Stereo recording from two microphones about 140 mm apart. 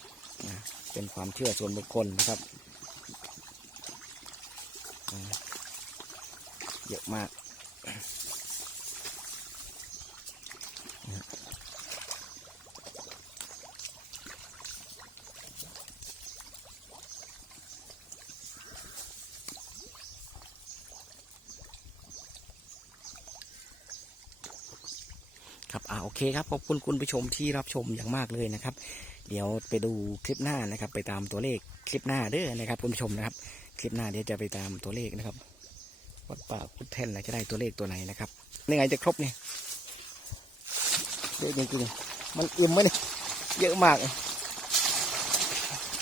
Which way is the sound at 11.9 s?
15° left (ahead or behind).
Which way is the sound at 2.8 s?
15° left (ahead or behind).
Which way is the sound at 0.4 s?
5° left (ahead or behind).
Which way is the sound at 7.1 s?
15° left (ahead or behind).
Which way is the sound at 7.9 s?
15° left (ahead or behind).